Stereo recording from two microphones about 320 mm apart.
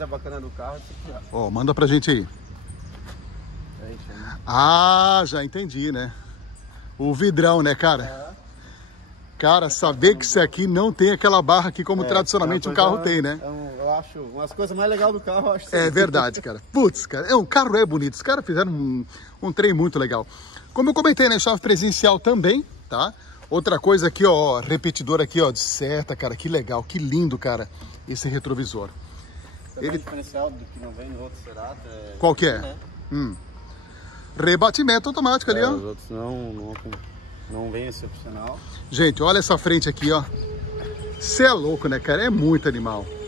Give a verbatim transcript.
Bacana do carro, ó. Oh, manda pra gente aí. É isso aí. Ah, já entendi, né? O vidrão, né, cara? É. Cara, saber que isso aqui não tem aquela barra aqui como é, tradicionalmente um carro tem, né? É um, eu acho, umas coisas mais legais do carro, eu acho. É verdade, cara. Putz, cara, é, um carro é bonito. Os caras fizeram um, um trem muito legal. Como eu comentei, né, chave presencial também, tá? Outra coisa aqui, ó, repetidor aqui, ó, de seta, cara, que legal, que lindo, cara, esse retrovisor. Ele... diferencial do que não vem no outro Cerato é... Qual que é? Né? Hum. Rebatimento automático é, ali, ó. Os outros não, não, não vem esse opcional. Gente, olha essa frente aqui, ó. Você é louco, né, cara? É muito animal.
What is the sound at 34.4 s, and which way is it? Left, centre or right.
Speech, centre.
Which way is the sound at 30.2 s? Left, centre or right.
Right.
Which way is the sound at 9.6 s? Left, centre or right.
Centre.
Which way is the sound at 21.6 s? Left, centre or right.
Centre.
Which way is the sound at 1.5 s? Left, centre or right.
Centre.